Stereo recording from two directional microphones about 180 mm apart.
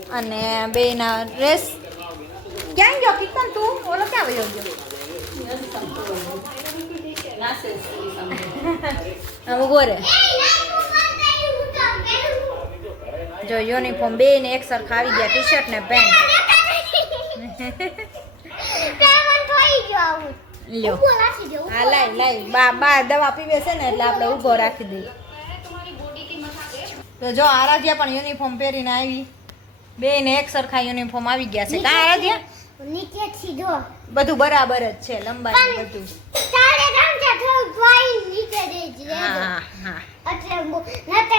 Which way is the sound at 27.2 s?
15° left (ahead or behind).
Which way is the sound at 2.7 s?
20° right (ahead or behind).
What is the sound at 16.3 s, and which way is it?
Giggle, 55° left (ahead or behind).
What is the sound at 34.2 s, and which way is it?
A woman's voice, 5° left (ahead or behind).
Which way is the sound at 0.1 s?
5° left (ahead or behind).